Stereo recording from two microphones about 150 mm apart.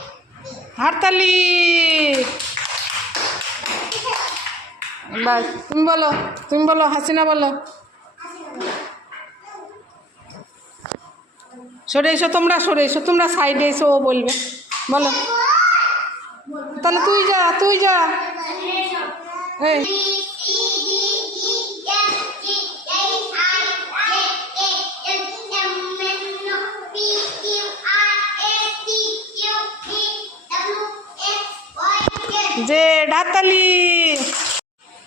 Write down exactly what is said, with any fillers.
হাততালি। বাস তুমি বলো, তুমি বলো, হাসিনা বলো। সরে এসো তোমরা, সরে এসো তোমরা, সাইডে এসো, ও বলবে। বলো তাহলে তুই যা, তুই যা। এই যে হাততালি।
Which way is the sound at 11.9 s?
5° right (ahead or behind).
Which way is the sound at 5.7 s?
25° right (ahead or behind).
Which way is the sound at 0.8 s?
5° right (ahead or behind).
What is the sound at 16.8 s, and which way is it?
A woman's voice, 20° right (ahead or behind).